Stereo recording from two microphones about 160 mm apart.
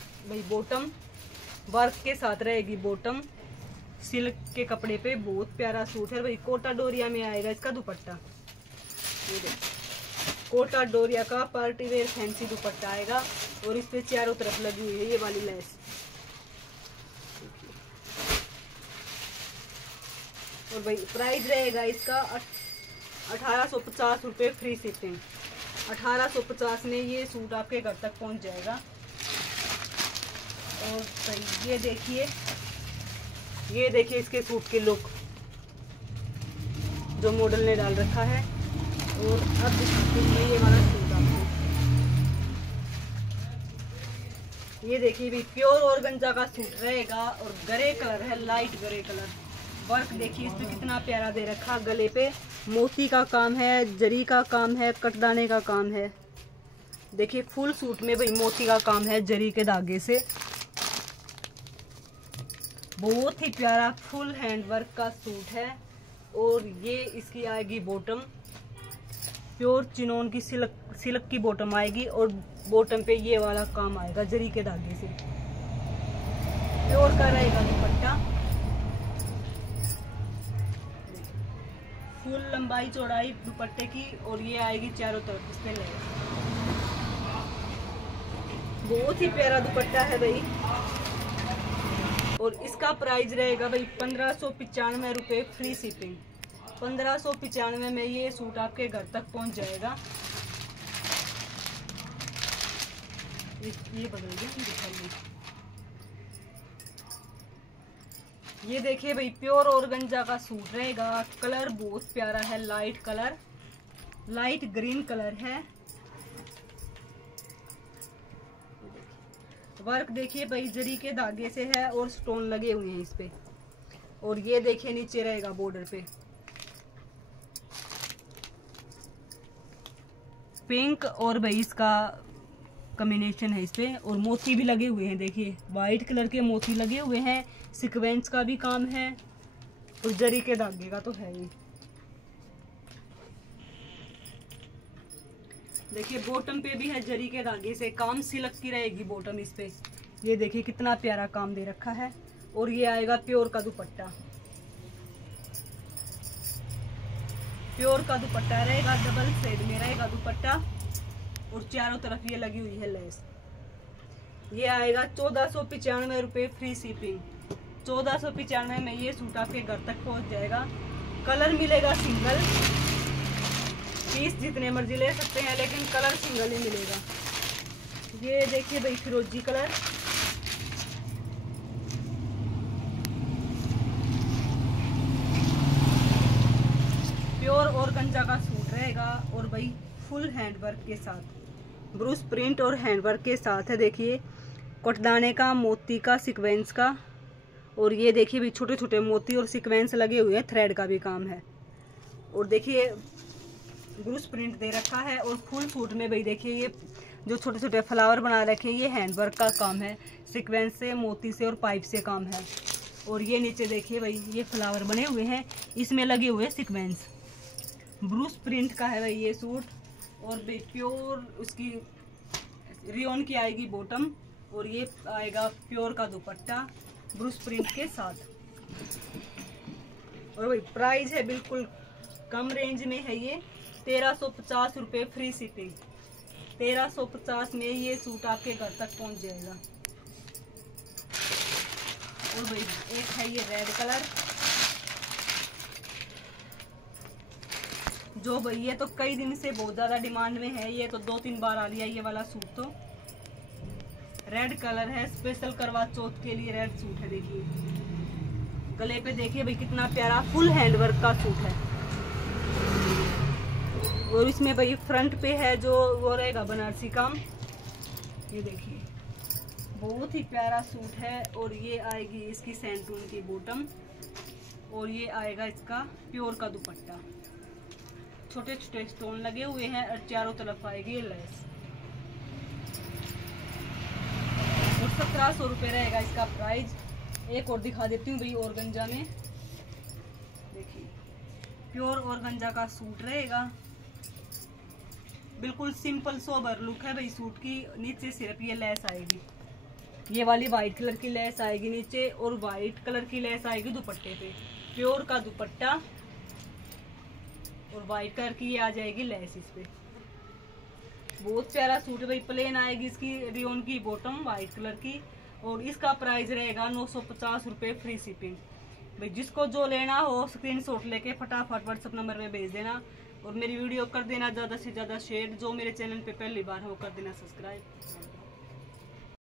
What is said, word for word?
भाई bottom work के साथ रहेगी, बॉटम सिल्क के कपड़े पे बहुत प्यारा सूट है भाई। कोटा डोरिया में आएगा इसका दुपट्टा, ये देखो कोटा डोरिया का पार्टी वेयर फैंसी दुपट्टा आएगा और इस पे चारों तरफ लगी हुई है ये वाली लेस। और भाई प्राइस रहेगा इसका अठारह सौ पचास रुपये फ्री शिपिंग। अठारह सौ पचास में ये सूट आपके घर तक पहुंच जाएगा। और भाई ये देखिए, ये देखिए इसके सूट के लुक जो मॉडल ने डाल रखा है। और अब दिखाती हूँ ये वाला सूट आपको, ये देखिए भी प्योर ऑर्गेन्जा का सूट रहेगा और ग्रे कलर है, लाइट ग्रे कलर। वर्क देखिए इस पे कितना प्यारा दे रखा, गले पे मोती का काम है, जरी का काम है, कटदाने का काम है। देखिए फुल सूट में भाई मोती का काम है जरी के धागे से। बहुत ही प्यारा फुल हैंड वर्क का सूट है। और ये इसकी आएगी बॉटम, प्योर चिनोन की सिल्क सिल्क की बॉटम आएगी और बॉटम पे ये वाला काम आएगा जरी के धागे से। प्योर का रहेगा दुपट्टा, फुल लंबाई चौड़ाई दुपट्टे की। और ये आएगी चारों तरफ इसमें लेस। बहुत ही प्यारा दुपट्टा है भाई। और इसका प्राइस रहेगा भाई पंद्रह सौ पचानवे रुपये फ्री शिपिंग। पंद्रह सौ पचानवे में ये सूट आपके घर तक पहुंच जाएगा। ये बदल गया, दिखाइए। ये देखिए भाई प्योर ऑर्गेन्जा का सूट रहेगा। कलर बहुत प्यारा है, light colour, light green colour है। वर्क देखिए भाई जरी के धागे से है और स्टोन लगे हुए हैं इस पे। और ये देखिए नीचे रहेगा बॉर्डर पे पिंक और भाई इसका कॉम्बिनेशन है इस पे। और मोती भी लगे हुए हैं, देखिए वाइट कलर के मोती लगे हुए हैं, सीक्वेंस का भी काम है और जरी के धागे का तो है ही। देखिए बॉटम पे भी है जरी के धागे से काम, सिल्क की रहेगी बॉटम इस पे। ये देखिए कितना प्यारा काम दे रखा है। और ये आएगा प्योर का दुपट्टा, प्योर का दुपट्टा रहेगा, डबल शेड में रहेगा दुपट्टा और चारों तरफ ये लगी हुई है लेस। ये आएगा चौदह सौ पिचानवे रुपये फ्री शिपिंग। चौदह सौ पिचानवे में ये सूट आपके घर तक पहुंच जाएगा। कलर मिलेगा सिंगल, पीस जितने मर्जी ले सकते हैं लेकिन कलर सिंगल ही मिलेगा। ये देखिए भाई फिरोजी कलर, प्योर ऑर्गेन्जा का सूट रहेगा और भाई फुल हैंडवर्क के साथ, ब्रूस प्रिंट और हैंडवर्क के साथ है। देखिए कटदाने का, मोती का, सीक्वेंस का, और ये देखिए भी छोटे छोटे मोती और सीक्वेंस लगे हुए हैं, थ्रेड का भी काम है। और देखिए ब्रूस प्रिंट दे रखा है और फुल सूट में भाई देखिए ये जो छोटे छोटे फ्लावर बना रखे हैं ये हैंडवर्क का काम है, सीक्वेंस से, मोती से और पाइप से काम है। और ये नीचे देखिए भाई ये फ्लावर बने हुए हैं, इसमें लगे हुए सीक्वेंस। ब्रूस प्रिंट का है भाई ये सूट, और भाई प्योर उसकी रियोन की आएगी बॉटम, और ये आएगा प्योर का दुपट्टा ब्रूस प्रिंट के साथ। और भाई प्राइस है बिल्कुल कम रेंज में है, ये तेरह सौ पचास रुपये फ्री शिपिंग। तेरह सौ पचास में ये सूट आपके घर तक पहुंच जाएगा। और भाई एक है ये रेड कलर, जो भाई ये तो कई दिन से बहुत ज़्यादा डिमांड में है, ये तो दो तीन बार आ लिया ये वाला सूट। तो रेड कलर है, स्पेशल करवा चौथ के लिए रेड सूट है। देखिए गले पे देखिए भाई कितना प्यारा फुल हैंडवर्क का सूट है, और इसमें भाई फ्रंट पे है जो वो रहेगा बनारसी काम। ये देखिए बहुत ही प्यारा सूट है, और ये आएगी इसकी सैंटून की बॉटम, और ये आएगा इसका प्योर का दुपट्टा। छोटे छोटे स्टोन लगे हुए हैं और चारों तरफ आएगी लेस, और सत्रह सौ रुपये रहेगा इसका प्राइस। एक और दिखा देती हूँ भाई ऑर्गेन्जा में, देखिए प्योर ऑर्गेन्जा का सूट रहेगा, बिल्कुल सिंपल सोबर लुक है भाई सूट की। नीचे सिर्फ ये लेस आएगी, ये वाली वाइट कलर की लेस आएगी नीचे, और वाइट कलर की लेस आएगी दुपट्टे पे। प्योर का दुपट्टा और वाइट कलर की ये आ जाएगी लेस इस पे। बहुत प्यारा सूट है भाई, प्लेन आएगी इसकी रियोन की बॉटम वाइट कलर की, और इसका प्राइस रहेगा नौ सौ पचास रुपये फ्री शिपिंग। भाई जिसको जो लेना हो स्क्रीनशॉट लेके फटाफट व्हाट्सएप नंबर पे भेज देना, और मेरी वीडियो कर देना ज़्यादा से ज़्यादा शेयर। जो मेरे चैनल पे पहली बार हो कर देना सब्सक्राइब।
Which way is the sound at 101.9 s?
15° left (ahead or behind).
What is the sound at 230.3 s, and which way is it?
Speech, 10° left (ahead or behind).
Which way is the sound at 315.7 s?
10° left (ahead or behind).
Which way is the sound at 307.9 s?
10° left (ahead or behind).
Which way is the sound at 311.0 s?
10° left (ahead or behind).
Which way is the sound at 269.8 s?
20° left (ahead or behind).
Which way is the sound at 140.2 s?
10° left (ahead or behind).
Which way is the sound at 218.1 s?
15° left (ahead or behind).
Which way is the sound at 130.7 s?
10° left (ahead or behind).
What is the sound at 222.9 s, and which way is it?
Speech, 15° left (ahead or behind).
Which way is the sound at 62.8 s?
5° right (ahead or behind).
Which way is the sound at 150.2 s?
20° left (ahead or behind).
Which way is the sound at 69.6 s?
15° left (ahead or behind).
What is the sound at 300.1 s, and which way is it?
Speech, 15° left (ahead or behind).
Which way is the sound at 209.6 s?
Centre (ahead or behind).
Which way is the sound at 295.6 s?
20° left (ahead or behind).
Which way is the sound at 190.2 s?
20° left (ahead or behind).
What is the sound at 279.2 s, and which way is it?
Speech, 5° left (ahead or behind).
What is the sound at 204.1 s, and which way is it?
Speech, 15° left (ahead or behind).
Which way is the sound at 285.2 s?
10° left (ahead or behind).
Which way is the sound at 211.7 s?
15° left (ahead or behind).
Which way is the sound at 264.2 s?
20° left (ahead or behind).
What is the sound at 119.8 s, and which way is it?
Speech, 10° left (ahead or behind).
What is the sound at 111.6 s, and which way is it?
Speech, 5° left (ahead or behind).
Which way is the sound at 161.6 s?
15° left (ahead or behind).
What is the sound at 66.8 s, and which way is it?
Speech, 5° left (ahead or behind).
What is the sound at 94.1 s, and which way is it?
Speech, 5° left (ahead or behind).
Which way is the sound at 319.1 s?
10° left (ahead or behind).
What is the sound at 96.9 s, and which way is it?
Speech, 20° left (ahead or behind).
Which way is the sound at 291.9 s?
15° left (ahead or behind).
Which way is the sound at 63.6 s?
15° left (ahead or behind).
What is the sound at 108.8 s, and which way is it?
Speech, 10° left (ahead or behind).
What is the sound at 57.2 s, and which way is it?
Speech, 15° left (ahead or behind).